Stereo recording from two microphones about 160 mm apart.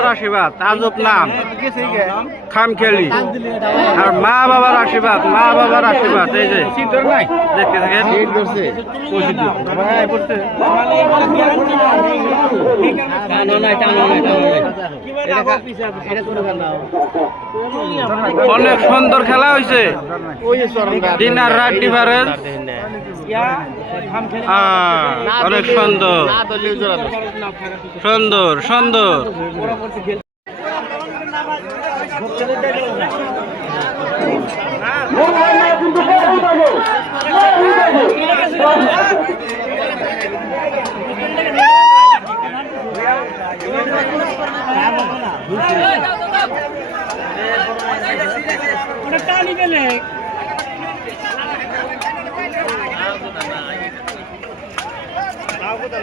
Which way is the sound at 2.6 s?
10° left (ahead or behind).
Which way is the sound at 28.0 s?
Centre (ahead or behind).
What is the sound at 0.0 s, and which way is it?
A man's voice, 10° left (ahead or behind).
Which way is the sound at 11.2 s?
45° left (ahead or behind).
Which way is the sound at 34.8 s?
5° left (ahead or behind).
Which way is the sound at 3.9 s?
10° left (ahead or behind).